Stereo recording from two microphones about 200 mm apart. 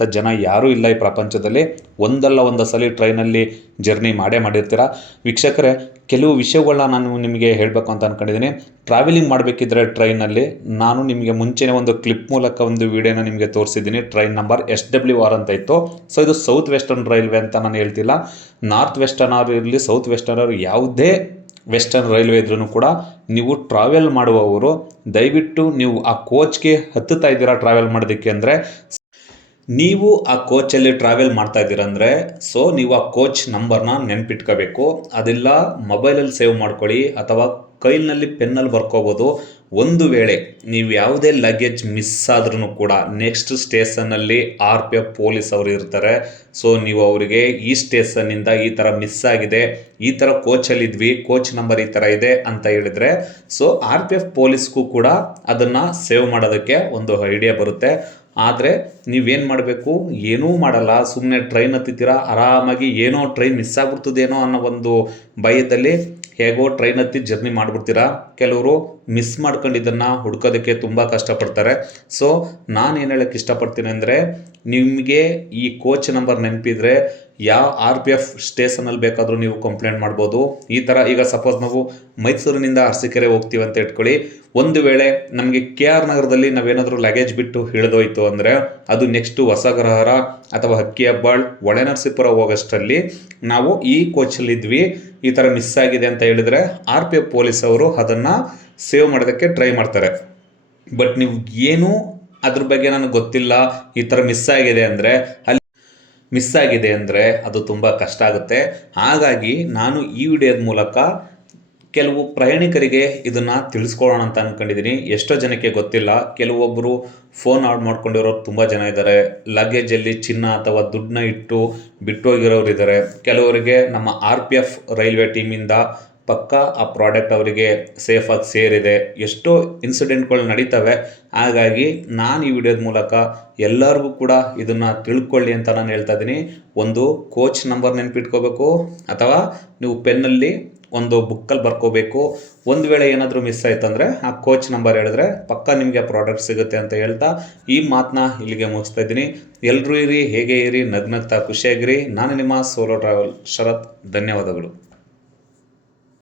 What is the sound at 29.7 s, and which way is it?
Speech, 50° left (ahead or behind).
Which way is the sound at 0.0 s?
35° left (ahead or behind).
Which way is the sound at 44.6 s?
50° left (ahead or behind).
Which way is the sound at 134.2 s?
50° left (ahead or behind).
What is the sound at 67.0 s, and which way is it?
Speech, 45° left (ahead or behind).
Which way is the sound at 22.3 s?
40° left (ahead or behind).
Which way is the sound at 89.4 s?
50° left (ahead or behind).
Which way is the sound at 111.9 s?
50° left (ahead or behind).